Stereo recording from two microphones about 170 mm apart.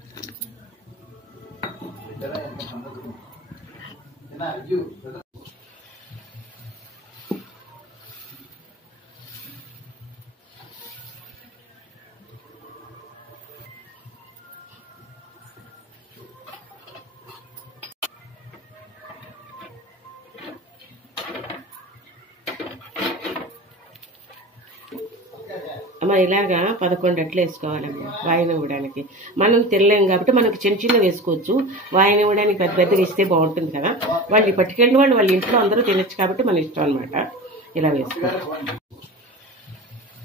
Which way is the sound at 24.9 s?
Centre (ahead or behind).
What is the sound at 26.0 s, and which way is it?
Speech, 50° right (ahead or behind).